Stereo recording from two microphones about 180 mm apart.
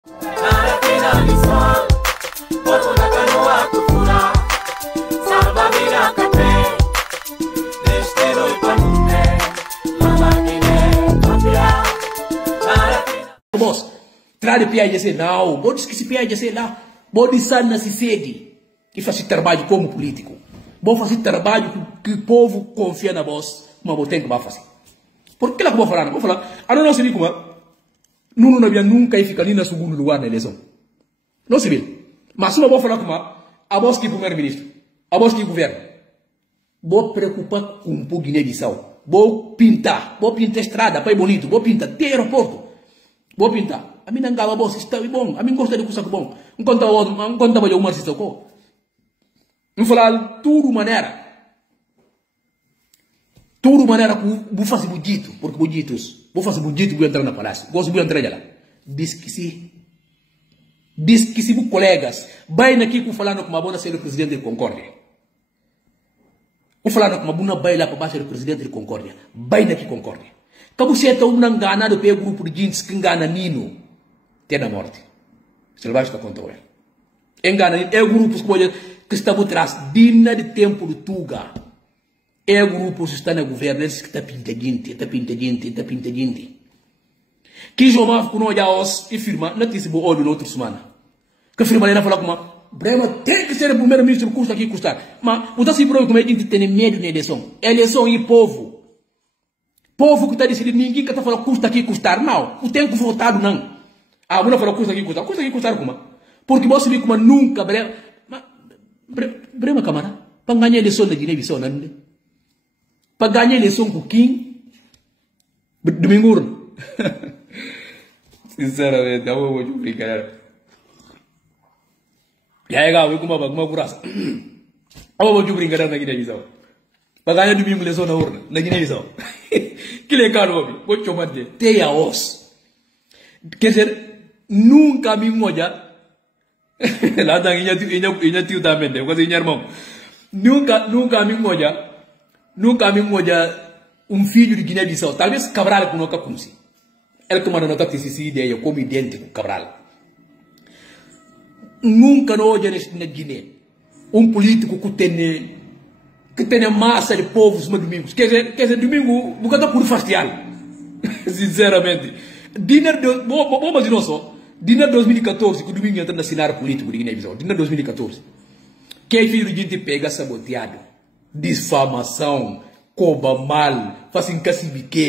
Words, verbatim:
Trade piaja se não, bodes que se piaja se lá, bodes sana se sede, que faz trabalho como político, bom fazer trabalho que o povo confia na voz, mas vou ter que fazer. Por que lá que vou falar? Vou falar, a não se vê como, não não havia nunca e ficar ali na segundo lugar na eleição, não se vê. Mas se não vou falar como, a voz que primeiro-ministro, a voz que governo, vou preocupar com o Guiné-Bissau, vou pintar, vou pintar estrada, para ir bonito, vou pintar, tem aeroporto, vou pintar. A mim não gava bom, está bom. A mim gosta de coisa bom. Não conta o outro, não conta o mais isso. Não falar tudo maneira. Tudo maneira que vou fazer bonito, porque bonitos, vou fazer bonito, vou entrar na palácio. Gosto de entrar lá. Diz que se, diz que se vos colegas, vai aqui com falando com uma boa ser o presidente de Concórdia. Vou falando com uma boa vai lá para baixo do presidente de Concórdia. Vai aqui Concórdia. Que você está um enganado pelo grupo de gente que engana Nino. Tem na morte. Se ele vai ficar com ele. Engana, é o grupo que está por trás. Dina de tempo do Tuga. É o grupo que está no governo. Eles que está pintadinho, está pintadinho, está pintadinho. Que jovem que não já os e firma, não tem se boa olho na outra semana. Que firma ele fala como, Brema tem que ser o primeiro-ministro, custa aqui custar. Mas, o se prova como é que tem medo na eleição. Eleição e povo. Povo que está decidindo, ninguém que está falando custa aqui custar. Não, o tempo votado não. Ah, não falou custa aqui custar. Custa aqui custar como? Porque você vê como nunca, Brema, Brema Câmara, para ganhar a eleição da Guiné-Bissau, não é? Para ganhar a eleição com o Kim, domingo. Sinceramente, eu vou te brincar. E aí, galera, como é uma curaça? Eu vou te brincar na Guiné-Bissau. Para ganhar domingo a eleição na urna, na Guiné-Bissau. Que legal, homem. Vou te chamar de teia os. Quer dizer, nunca me moja. Lá da minha tio também, eu gosto de irmão. Nunca, nunca me moja. Nunca me moja um filho de Guiné-Bissau. Talvez Cabral que nunca conheci. Ele que manda nota essa ideia como idêntico Cabral. Nunca não olha na Guiné um político que tem que tem massa de povos no domingos. Quer dizer, quer dizer, domingo, nunca está por fastiar. Sinceramente. Dinner de, vamos imaginar só. Dinner dois mil e quatorze, que o domingo entra no cenário político de Guiné-Bissau. Dinner dois mil e quatorze. Que é filho de gente pega saboteado. Difamação, cobra mal, fazem cacibique.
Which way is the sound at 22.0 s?
5° left (ahead or behind).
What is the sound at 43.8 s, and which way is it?
A man's voice, centre (ahead or behind).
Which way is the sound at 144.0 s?
10° left (ahead or behind).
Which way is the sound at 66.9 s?
Centre (ahead or behind).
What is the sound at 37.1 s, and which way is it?
A man's voice, 15° left (ahead or behind).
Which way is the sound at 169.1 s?
Centre (ahead or behind).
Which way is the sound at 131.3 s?
Centre (ahead or behind).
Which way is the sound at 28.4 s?
15° left (ahead or behind).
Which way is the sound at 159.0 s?
15° left (ahead or behind).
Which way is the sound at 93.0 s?
15° left (ahead or behind).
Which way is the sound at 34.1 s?
Centre (ahead or behind).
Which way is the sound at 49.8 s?
Centre (ahead or behind).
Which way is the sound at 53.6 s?
Centre (ahead or behind).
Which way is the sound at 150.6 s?
Centre (ahead or behind).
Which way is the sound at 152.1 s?
Centre (ahead or behind).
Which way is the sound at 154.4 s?
Centre (ahead or behind).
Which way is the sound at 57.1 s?
15° left (ahead or behind).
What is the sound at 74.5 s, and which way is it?
A man's voice, centre (ahead or behind).